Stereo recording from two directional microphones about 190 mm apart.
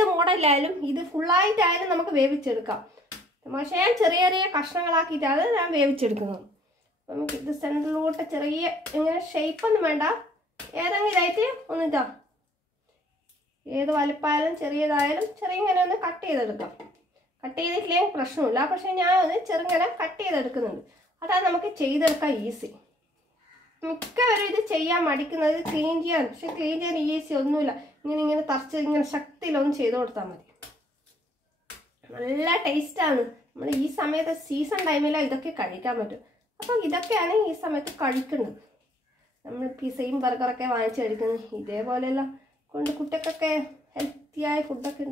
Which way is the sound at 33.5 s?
20° right (ahead or behind).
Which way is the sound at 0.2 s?
30° right (ahead or behind).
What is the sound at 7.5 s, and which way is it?
Speech, 10° right (ahead or behind).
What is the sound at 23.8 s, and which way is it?
A child's voice, 15° right (ahead or behind).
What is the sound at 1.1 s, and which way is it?
A woman's voice, 15° right (ahead or behind).